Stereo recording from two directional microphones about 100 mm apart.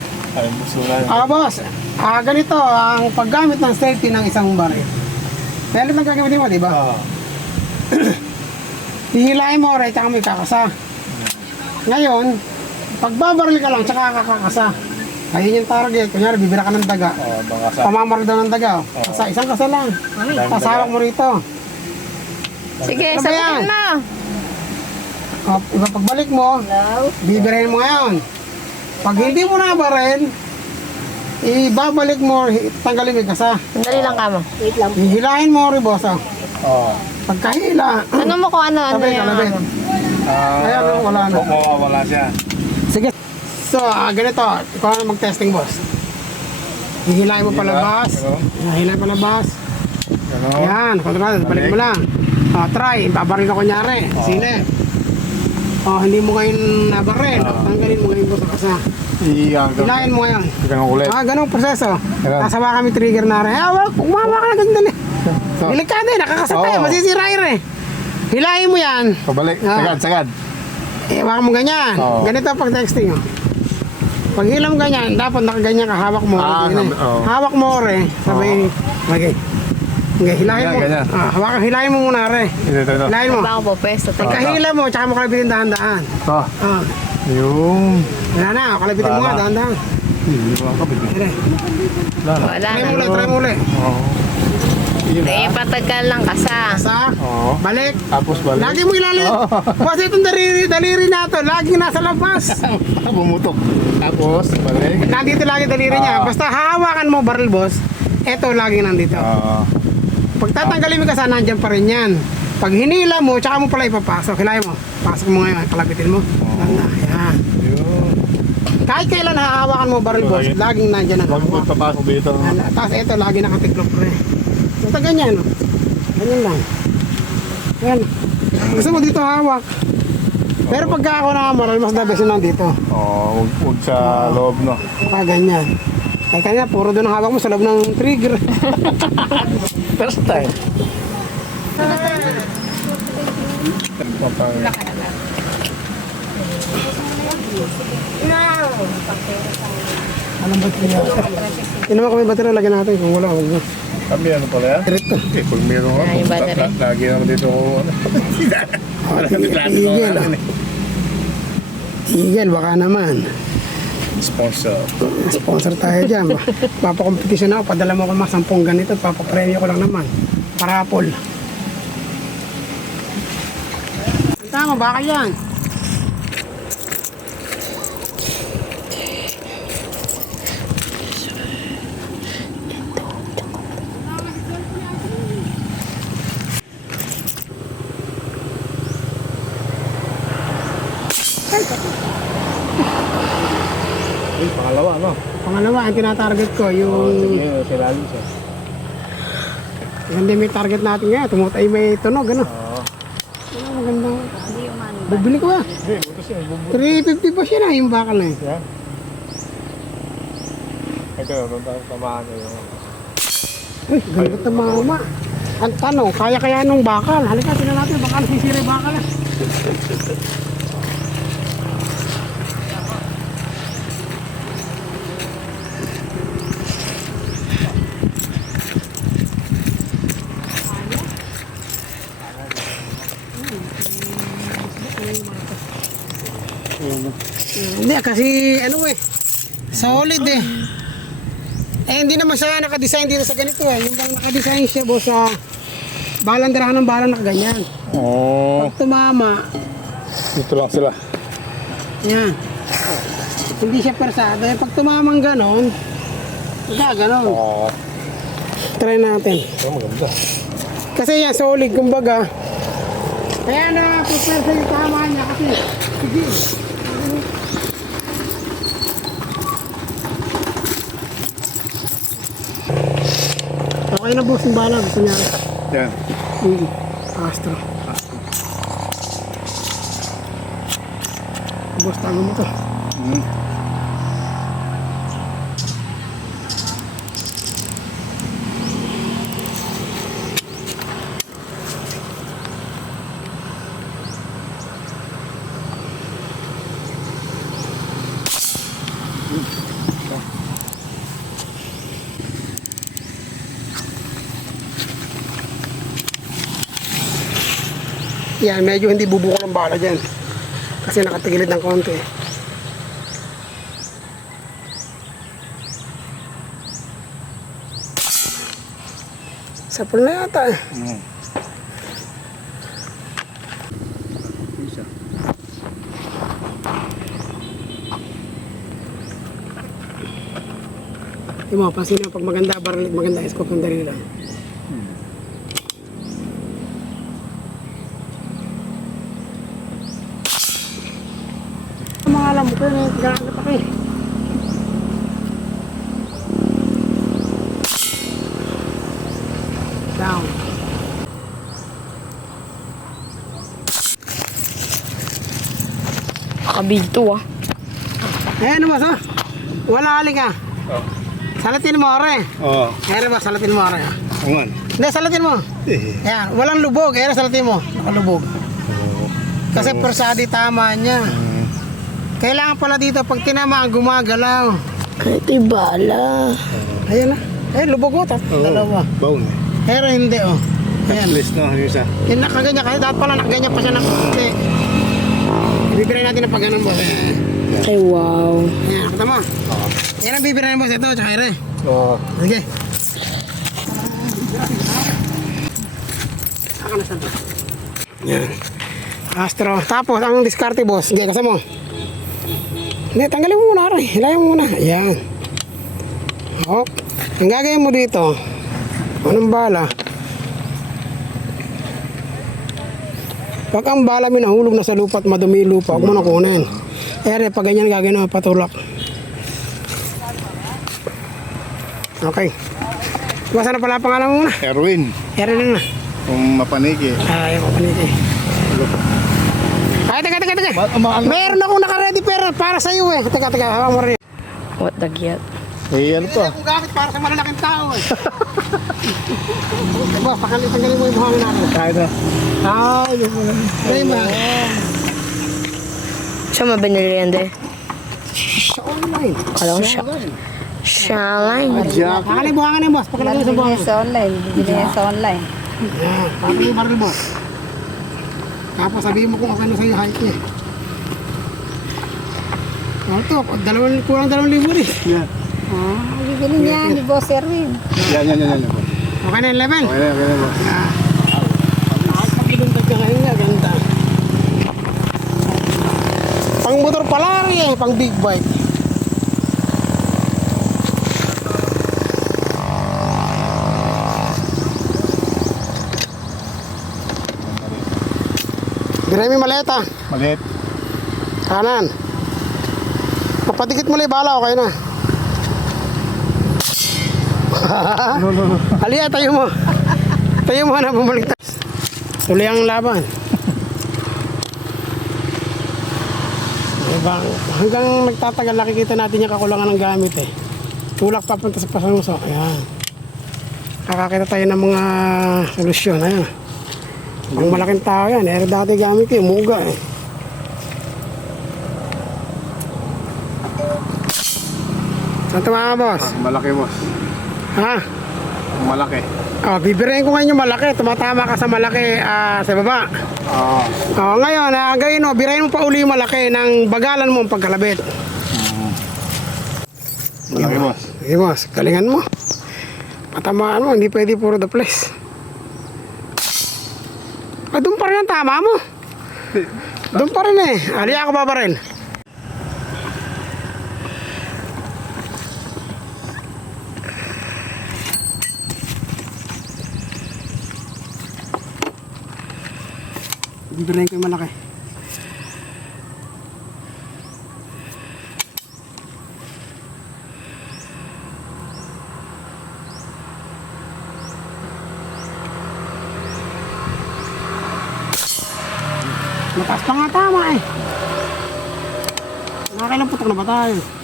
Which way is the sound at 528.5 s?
5° right (ahead or behind).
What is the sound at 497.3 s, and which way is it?
Speech, 40° right (ahead or behind).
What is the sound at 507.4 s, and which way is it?
Speech, 45° left (ahead or behind).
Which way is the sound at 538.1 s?
60° left (ahead or behind).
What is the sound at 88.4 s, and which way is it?
Speech, 45° right (ahead or behind).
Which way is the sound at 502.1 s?
5° right (ahead or behind).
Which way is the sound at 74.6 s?
5° left (ahead or behind).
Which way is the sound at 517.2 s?
25° right (ahead or behind).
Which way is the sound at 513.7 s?
Centre (ahead or behind).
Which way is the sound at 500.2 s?
90° right.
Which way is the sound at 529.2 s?
20° right (ahead or behind).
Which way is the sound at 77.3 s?
10° left (ahead or behind).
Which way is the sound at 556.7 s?
25° right (ahead or behind).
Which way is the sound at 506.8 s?
60° left (ahead or behind).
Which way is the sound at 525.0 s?
20° right (ahead or behind).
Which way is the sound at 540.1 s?
20° right (ahead or behind).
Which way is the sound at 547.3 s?
15° right (ahead or behind).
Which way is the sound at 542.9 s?
10° right (ahead or behind).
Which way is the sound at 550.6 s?
25° right (ahead or behind).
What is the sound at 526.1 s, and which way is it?
Speech, centre (ahead or behind).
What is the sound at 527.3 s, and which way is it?
Speech, 15° right (ahead or behind).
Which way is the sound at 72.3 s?
35° left (ahead or behind).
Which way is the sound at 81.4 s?
25° left (ahead or behind).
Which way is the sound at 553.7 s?
5° right (ahead or behind).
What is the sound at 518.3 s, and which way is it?
Speech, 40° right (ahead or behind).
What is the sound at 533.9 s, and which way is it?
Speech, 15° right (ahead or behind).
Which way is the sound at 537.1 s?
40° right (ahead or behind).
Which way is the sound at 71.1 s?
50° left (ahead or behind).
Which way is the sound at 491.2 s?
30° right (ahead or behind).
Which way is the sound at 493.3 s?
35° right (ahead or behind).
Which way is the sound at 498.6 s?
55° right (ahead or behind).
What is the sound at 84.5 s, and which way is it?
Speech, 20° right (ahead or behind).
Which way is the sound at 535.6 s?
45° right (ahead or behind).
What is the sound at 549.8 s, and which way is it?
Speech, 35° right (ahead or behind).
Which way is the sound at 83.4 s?
25° left (ahead or behind).